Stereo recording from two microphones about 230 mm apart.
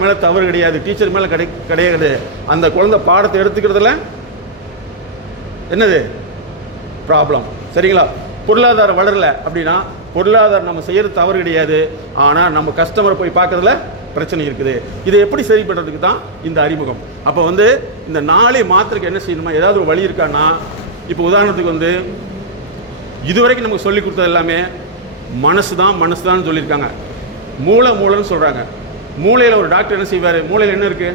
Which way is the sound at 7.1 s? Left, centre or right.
Right.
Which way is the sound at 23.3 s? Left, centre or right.
Right.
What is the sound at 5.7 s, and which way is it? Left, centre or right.
Speech, right.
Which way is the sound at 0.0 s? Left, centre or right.
Right.